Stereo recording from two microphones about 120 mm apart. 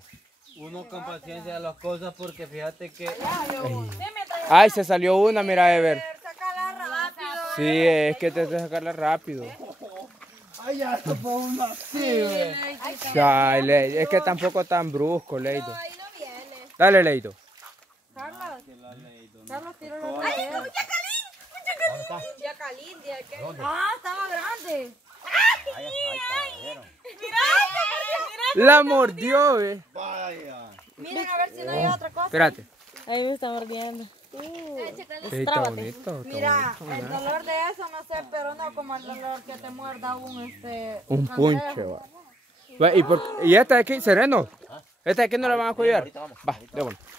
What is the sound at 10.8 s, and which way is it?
Speech, 15° right (ahead or behind).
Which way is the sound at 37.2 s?
50° right (ahead or behind).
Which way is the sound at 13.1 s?
15° right (ahead or behind).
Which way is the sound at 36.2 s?
90° right.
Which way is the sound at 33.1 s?
40° left (ahead or behind).